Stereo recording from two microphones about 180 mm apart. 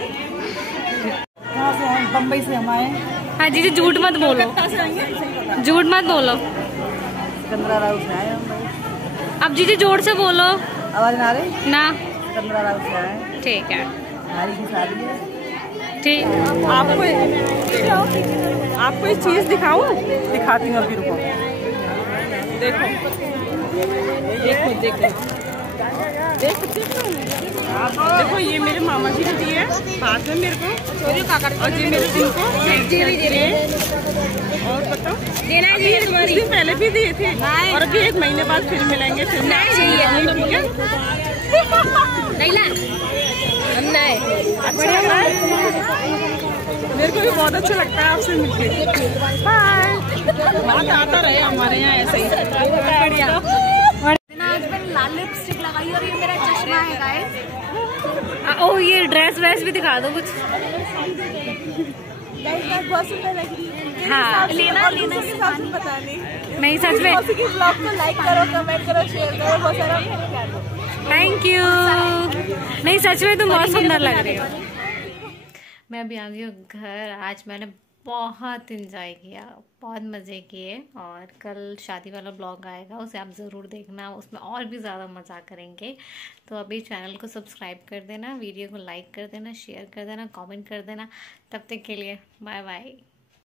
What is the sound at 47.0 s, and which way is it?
Speech, 20° left (ahead or behind).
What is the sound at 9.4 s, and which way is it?
Speech, 5° right (ahead or behind).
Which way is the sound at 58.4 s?
10° right (ahead or behind).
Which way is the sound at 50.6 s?
20° right (ahead or behind).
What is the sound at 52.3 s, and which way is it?
Speech, 45° left (ahead or behind).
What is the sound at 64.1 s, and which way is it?
A woman's voice, 10° right (ahead or behind).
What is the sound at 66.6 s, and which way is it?
A woman's voice, 10° right (ahead or behind).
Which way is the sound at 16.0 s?
5° right (ahead or behind).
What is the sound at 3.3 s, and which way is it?
A woman's voice, 10° right (ahead or behind).